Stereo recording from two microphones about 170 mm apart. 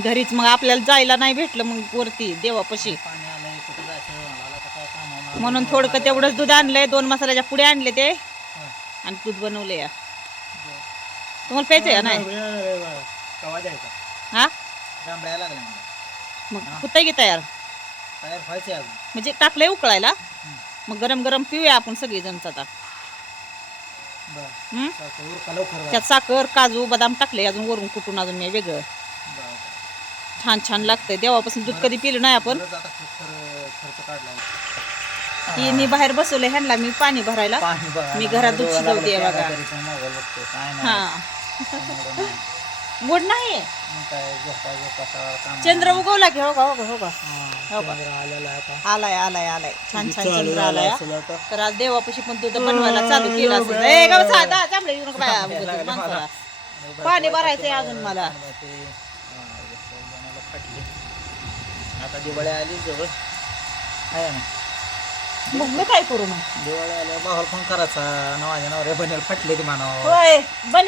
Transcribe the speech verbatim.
घरीच मग आपल्याला जायला नाही भेटलं मग वरती देवापाशी, म्हणून थोडकं तेवढंच दूध आणलंय, दोन मसाल्याच्या पुढे आणले ते आणि दूध बनवले. या तुम्हाला प्यायचंय का नाही? हा मग होतंय की तयार? म्हणजे टाकलंय उकळायला, मग गरम गरम पिऊया आपण सगळेजणच आता. त्यात साखर काजू बदाम टाकले अजून वरून कुठून अजून मी वेगळं. छान छान लागतंय. देवापासून दूध कधी पिलं नाही आपण. ती मी बाहेर बसवले ह्यांना मी पाणी भरायला, मी घरात दूध शिजवते बघा. हा गोड नाही चंद्र उगवला की हो का हो का हो का हो का आलाय आलाय आलाय छान छान चंद्र आलाय. तर आज देवापाशी पण दूध बनवायला चालू केलं असं. पाणी भरायचंय अजून मला. आता दिवाळी आली जवळ आहे ना, मग मी काय करू? मग दिवाळी आल्या भावाला फोन करायचा, नवाच्या नवऱ्या बनेल फाटले ती मानव. होय बने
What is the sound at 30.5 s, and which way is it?
Speech, 10° left (ahead or behind).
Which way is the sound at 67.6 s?
15° left (ahead or behind).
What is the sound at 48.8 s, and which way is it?
Speech, 10° left (ahead or behind).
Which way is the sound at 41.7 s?
25° right (ahead or behind).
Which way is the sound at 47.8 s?
45° left (ahead or behind).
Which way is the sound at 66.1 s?
25° right (ahead or behind).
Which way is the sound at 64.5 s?
25° right (ahead or behind).